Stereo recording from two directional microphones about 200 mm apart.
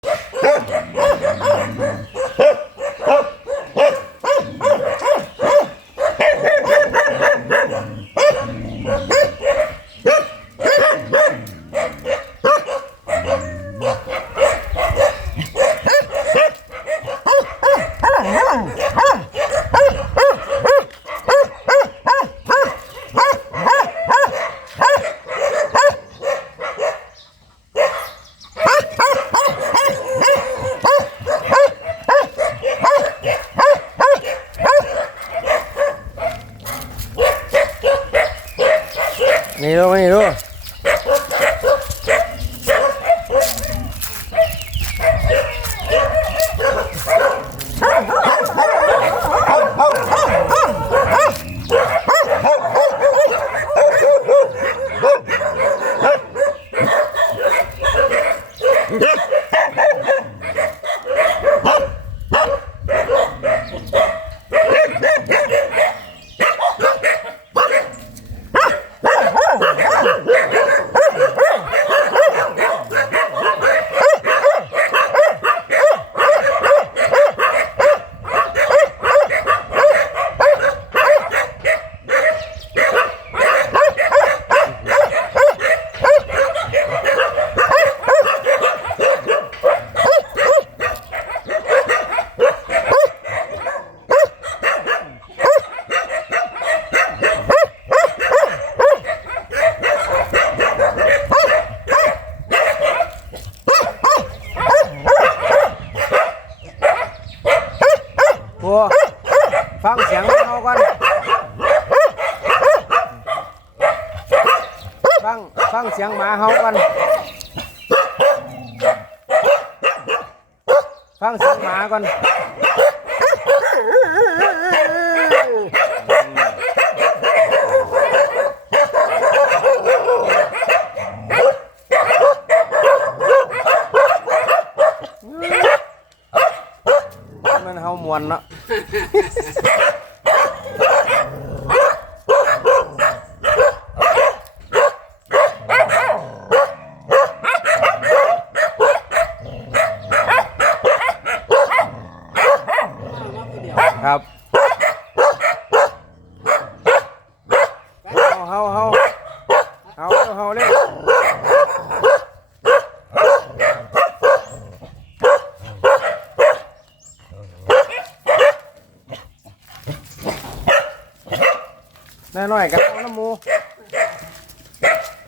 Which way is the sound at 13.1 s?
5° right (ahead or behind).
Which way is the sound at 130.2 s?
55° left (ahead or behind).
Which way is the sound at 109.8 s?
10° left (ahead or behind).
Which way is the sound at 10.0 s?
20° left (ahead or behind).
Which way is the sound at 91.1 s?
55° left (ahead or behind).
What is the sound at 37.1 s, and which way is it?
Dog, 25° left (ahead or behind).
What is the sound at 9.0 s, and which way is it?
Dog, 15° right (ahead or behind).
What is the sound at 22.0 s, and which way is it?
Dog, 10° left (ahead or behind).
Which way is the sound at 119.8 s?
40° left (ahead or behind).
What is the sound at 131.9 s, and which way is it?
Dog, 40° left (ahead or behind).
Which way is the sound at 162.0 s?
20° left (ahead or behind).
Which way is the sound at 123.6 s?
60° right (ahead or behind).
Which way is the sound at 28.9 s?
10° right (ahead or behind).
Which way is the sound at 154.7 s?
45° right (ahead or behind).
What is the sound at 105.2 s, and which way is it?
Dog, 5° left (ahead or behind).